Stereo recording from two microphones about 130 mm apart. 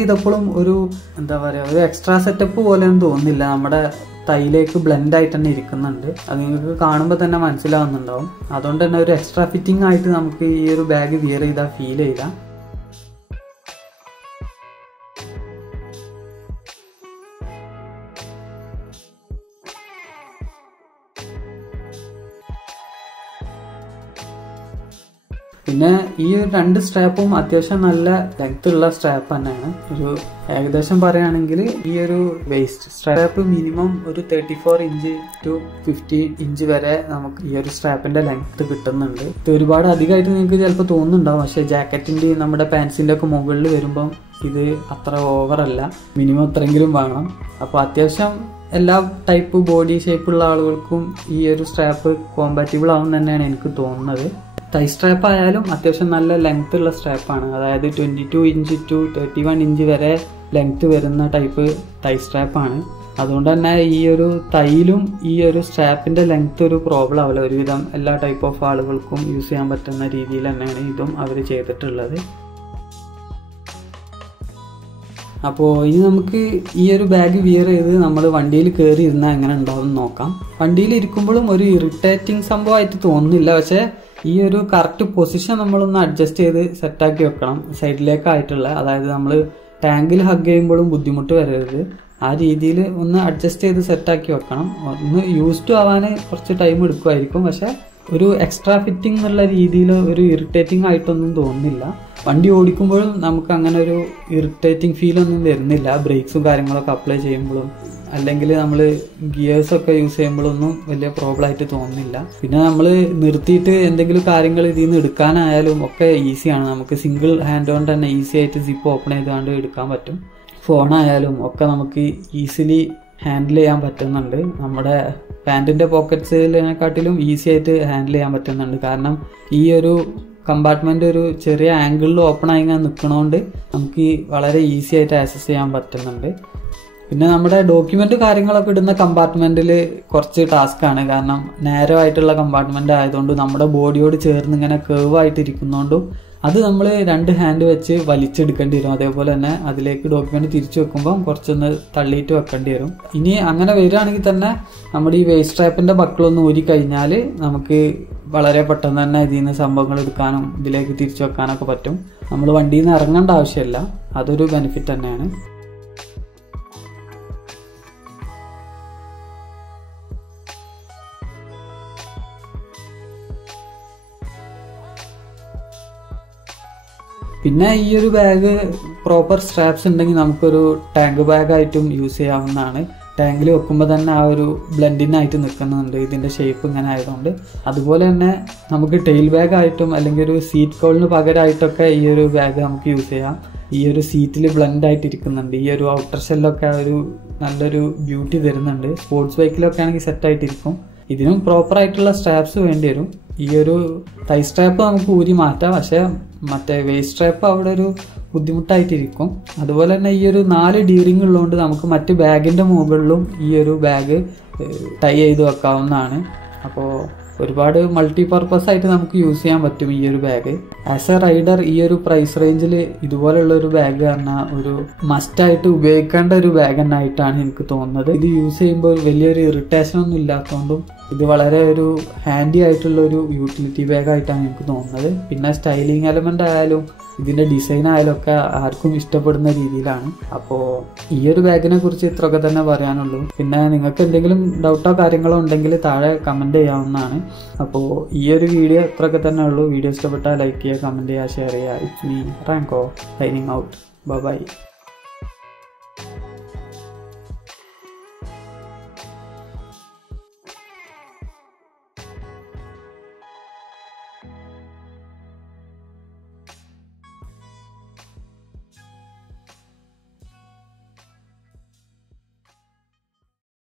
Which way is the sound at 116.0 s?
55° right (ahead or behind).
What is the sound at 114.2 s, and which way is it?
Speech, 50° right (ahead or behind).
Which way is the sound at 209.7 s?
45° right (ahead or behind).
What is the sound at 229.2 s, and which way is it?
Speech, 55° right (ahead or behind).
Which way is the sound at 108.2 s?
60° right (ahead or behind).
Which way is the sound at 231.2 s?
40° right (ahead or behind).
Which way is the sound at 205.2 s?
45° right (ahead or behind).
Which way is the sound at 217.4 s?
50° right (ahead or behind).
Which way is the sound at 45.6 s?
40° right (ahead or behind).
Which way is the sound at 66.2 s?
45° right (ahead or behind).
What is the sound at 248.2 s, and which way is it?
Speech, 35° right (ahead or behind).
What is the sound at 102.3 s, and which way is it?
Speech, 45° right (ahead or behind).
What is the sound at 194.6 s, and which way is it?
Speech, 50° right (ahead or behind).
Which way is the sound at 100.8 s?
40° right (ahead or behind).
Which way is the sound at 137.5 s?
55° right (ahead or behind).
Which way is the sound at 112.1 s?
55° right (ahead or behind).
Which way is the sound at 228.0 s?
40° right (ahead or behind).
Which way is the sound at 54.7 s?
40° right (ahead or behind).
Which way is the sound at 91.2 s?
50° right (ahead or behind).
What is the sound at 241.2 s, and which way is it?
Speech, 35° right (ahead or behind).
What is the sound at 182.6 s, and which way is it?
Speech, 60° right (ahead or behind).